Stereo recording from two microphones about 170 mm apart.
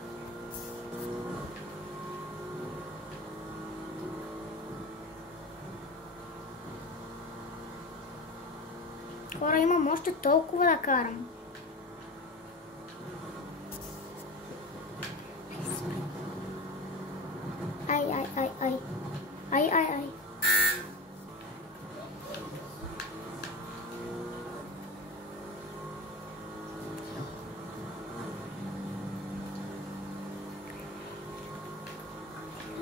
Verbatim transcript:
Хора, имам още толкова да карам. Ай, ай, ай, ай. Ай, ай, ай.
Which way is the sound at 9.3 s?
50° left (ahead or behind).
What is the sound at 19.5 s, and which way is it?
A child's voice, 50° left (ahead or behind).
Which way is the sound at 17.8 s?
45° left (ahead or behind).